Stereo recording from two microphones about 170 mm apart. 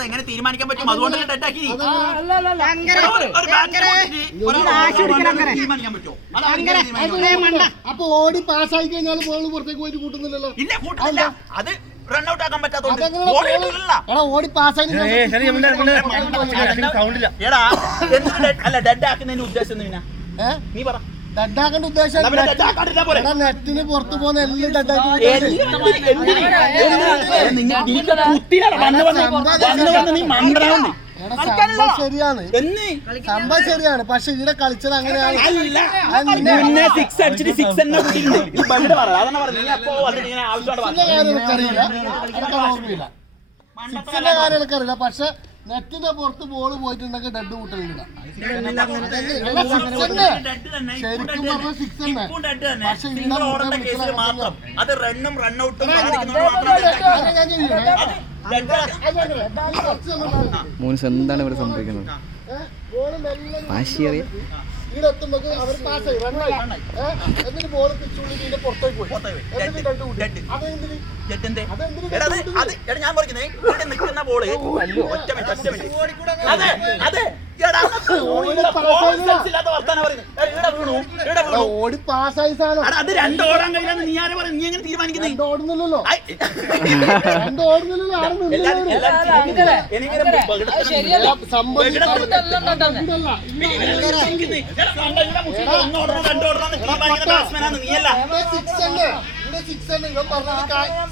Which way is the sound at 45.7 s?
30° right (ahead or behind).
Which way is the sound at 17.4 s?
Centre (ahead or behind).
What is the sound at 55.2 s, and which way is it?
A man's voice, 65° left (ahead or behind).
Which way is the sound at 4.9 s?
70° left (ahead or behind).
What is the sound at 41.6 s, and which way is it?
Speech, 45° right (ahead or behind).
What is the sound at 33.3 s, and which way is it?
Speech, 20° right (ahead or behind).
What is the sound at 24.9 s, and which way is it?
A woman's voice, 60° right (ahead or behind).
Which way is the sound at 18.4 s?
Centre (ahead or behind).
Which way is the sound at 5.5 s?
50° left (ahead or behind).